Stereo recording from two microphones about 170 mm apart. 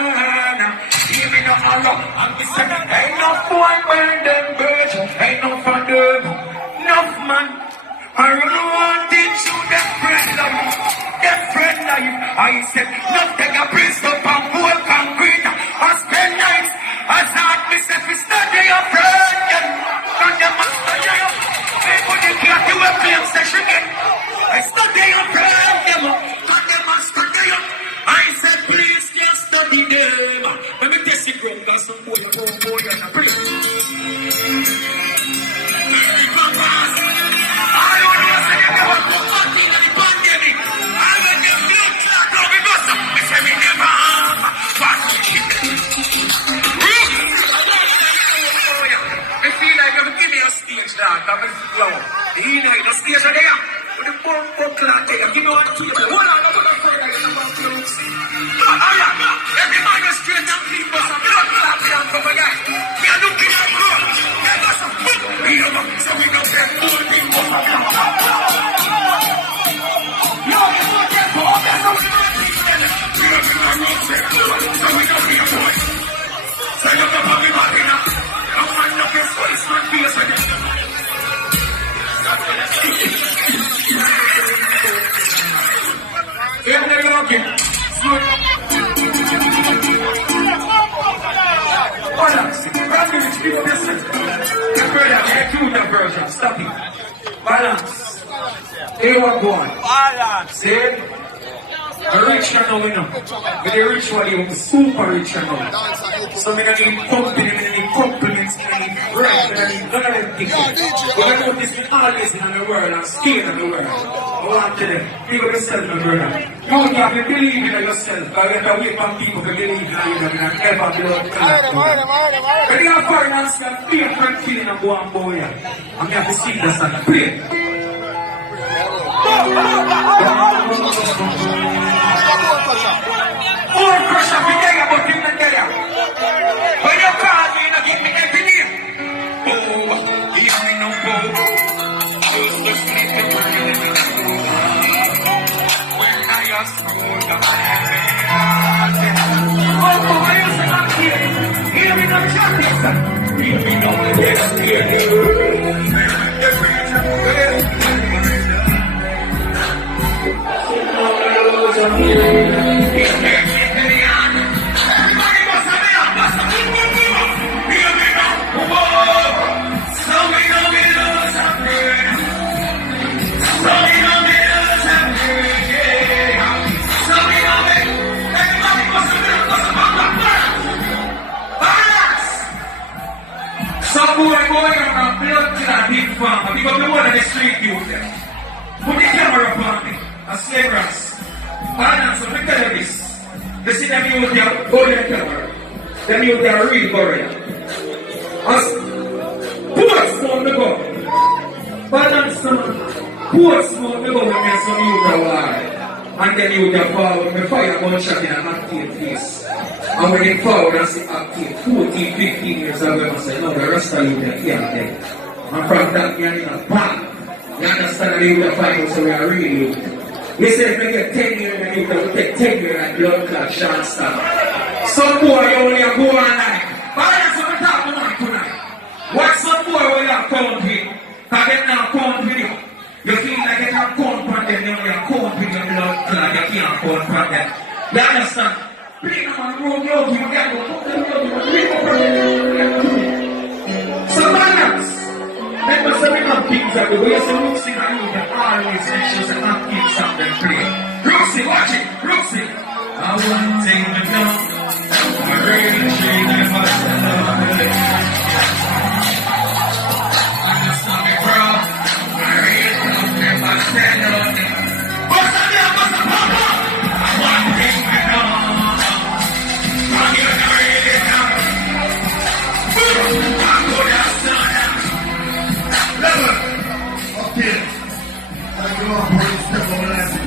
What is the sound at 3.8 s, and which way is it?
Music, 10° left (ahead or behind).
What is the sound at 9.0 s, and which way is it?
Music, 5° left (ahead or behind).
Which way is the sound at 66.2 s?
20° left (ahead or behind).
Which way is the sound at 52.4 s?
60° left (ahead or behind).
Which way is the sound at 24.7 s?
50° left (ahead or behind).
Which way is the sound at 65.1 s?
10° left (ahead or behind).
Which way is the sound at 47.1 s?
15° right (ahead or behind).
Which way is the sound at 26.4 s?
20° left (ahead or behind).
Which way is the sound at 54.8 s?
60° left (ahead or behind).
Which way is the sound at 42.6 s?
Centre (ahead or behind).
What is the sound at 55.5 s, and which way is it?
Speech, 30° left (ahead or behind).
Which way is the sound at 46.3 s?
15° left (ahead or behind).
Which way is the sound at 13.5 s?
5° left (ahead or behind).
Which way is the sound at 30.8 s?
35° right (ahead or behind).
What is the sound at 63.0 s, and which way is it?
Music, centre (ahead or behind).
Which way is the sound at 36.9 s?
10° left (ahead or behind).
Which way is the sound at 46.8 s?
Centre (ahead or behind).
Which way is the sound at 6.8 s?
10° left (ahead or behind).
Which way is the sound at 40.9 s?
60° left (ahead or behind).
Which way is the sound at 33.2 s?
30° left (ahead or behind).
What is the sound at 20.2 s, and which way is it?
Vehicle, 5° left (ahead or behind).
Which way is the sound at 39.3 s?
30° left (ahead or behind).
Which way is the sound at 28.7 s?
30° right (ahead or behind).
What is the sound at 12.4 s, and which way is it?
Speech, 10° left (ahead or behind).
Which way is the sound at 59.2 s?
Centre (ahead or behind).